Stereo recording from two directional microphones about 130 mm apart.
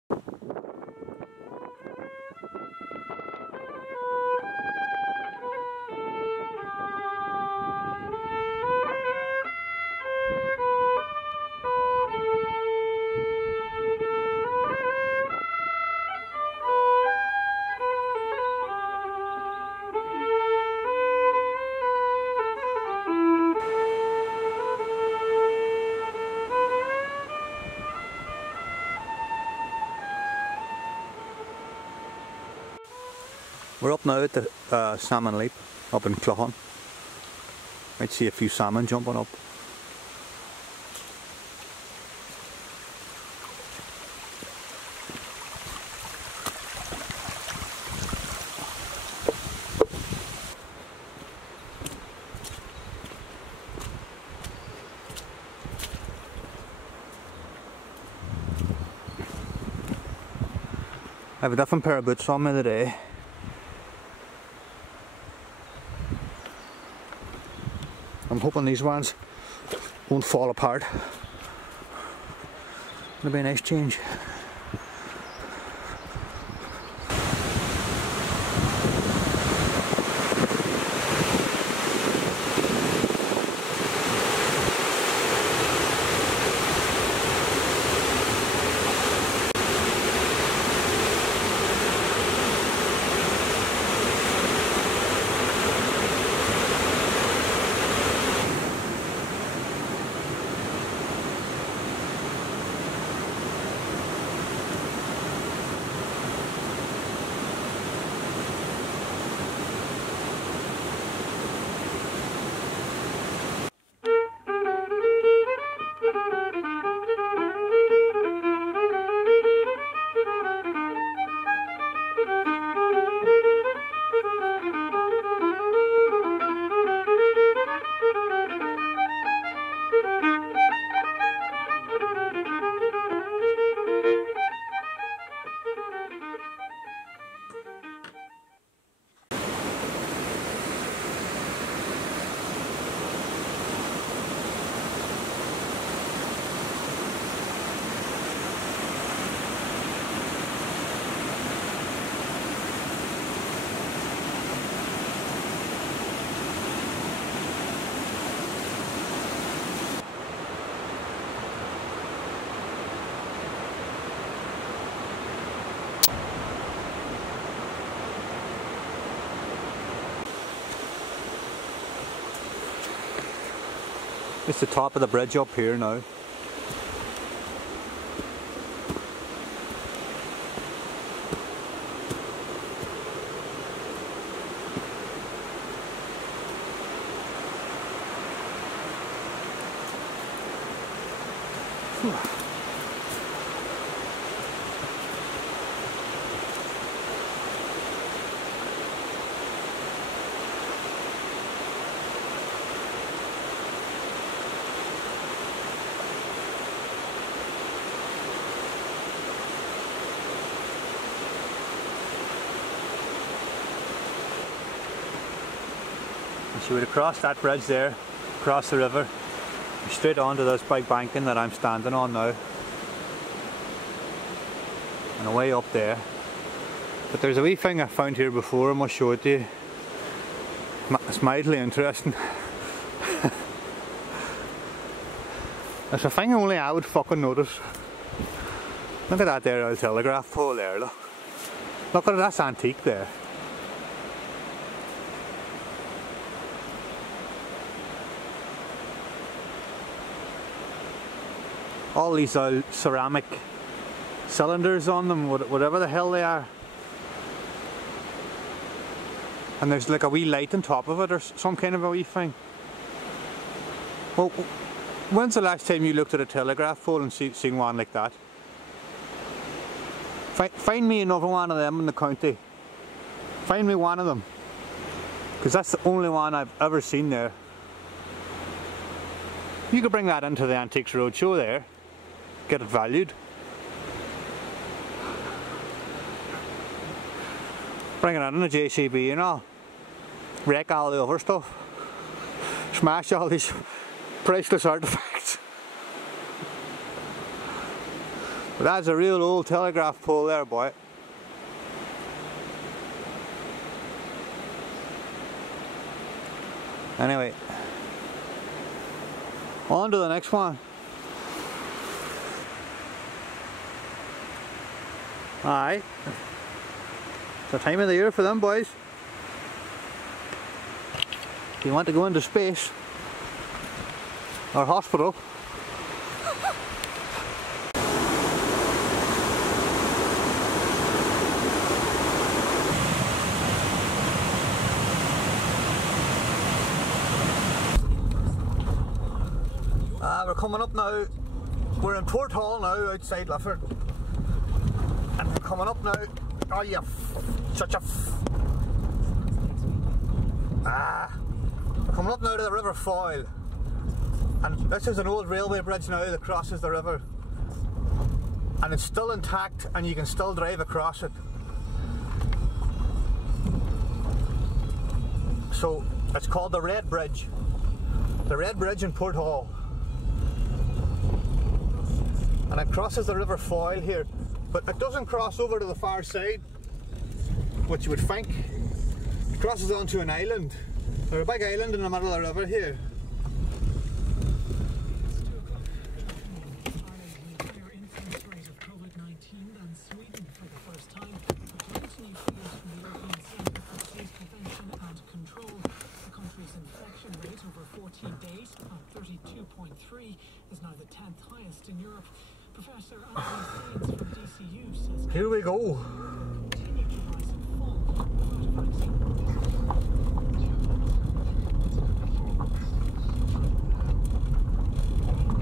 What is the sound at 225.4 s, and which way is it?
Speech, 5° right (ahead or behind).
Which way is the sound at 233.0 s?
10° right (ahead or behind).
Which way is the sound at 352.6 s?
30° left (ahead or behind).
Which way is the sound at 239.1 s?
15° right (ahead or behind).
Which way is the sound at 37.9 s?
25° right (ahead or behind).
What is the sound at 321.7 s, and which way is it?
Speech, 15° right (ahead or behind).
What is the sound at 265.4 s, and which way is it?
Speech, 25° right (ahead or behind).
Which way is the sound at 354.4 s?
35° left (ahead or behind).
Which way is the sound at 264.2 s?
20° right (ahead or behind).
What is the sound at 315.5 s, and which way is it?
Speech, 5° right (ahead or behind).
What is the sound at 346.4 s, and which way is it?
Vehicle, centre (ahead or behind).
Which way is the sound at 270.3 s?
25° right (ahead or behind).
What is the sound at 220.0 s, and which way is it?
Speech, centre (ahead or behind).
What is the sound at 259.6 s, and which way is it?
Speech, 20° right (ahead or behind).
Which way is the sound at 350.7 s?
30° left (ahead or behind).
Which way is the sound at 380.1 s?
20° left (ahead or behind).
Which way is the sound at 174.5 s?
15° right (ahead or behind).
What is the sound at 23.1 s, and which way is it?
Music, centre (ahead or behind).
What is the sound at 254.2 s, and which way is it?
Speech, 15° right (ahead or behind).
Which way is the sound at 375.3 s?
20° left (ahead or behind).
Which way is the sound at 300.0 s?
20° right (ahead or behind).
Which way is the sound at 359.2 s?
35° left (ahead or behind).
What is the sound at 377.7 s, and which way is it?
Speech, 10° left (ahead or behind).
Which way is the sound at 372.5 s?
30° left (ahead or behind).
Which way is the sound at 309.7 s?
35° right (ahead or behind).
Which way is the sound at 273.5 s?
35° right (ahead or behind).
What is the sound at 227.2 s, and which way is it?
Speech, 5° right (ahead or behind).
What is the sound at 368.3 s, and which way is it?
Speech, 35° left (ahead or behind).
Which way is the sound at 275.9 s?
25° right (ahead or behind).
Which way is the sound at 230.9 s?
15° right (ahead or behind).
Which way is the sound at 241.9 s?
15° right (ahead or behind).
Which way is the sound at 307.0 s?
25° right (ahead or behind).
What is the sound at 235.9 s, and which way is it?
Speech, 10° right (ahead or behind).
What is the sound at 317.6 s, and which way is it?
Speech, 5° right (ahead or behind).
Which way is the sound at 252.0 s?
20° right (ahead or behind).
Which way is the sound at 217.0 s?
10° right (ahead or behind).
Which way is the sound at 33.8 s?
20° right (ahead or behind).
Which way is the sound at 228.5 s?
Centre (ahead or behind).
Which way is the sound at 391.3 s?
Centre (ahead or behind).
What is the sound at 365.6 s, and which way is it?
Speech, 30° left (ahead or behind).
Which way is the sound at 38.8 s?
15° right (ahead or behind).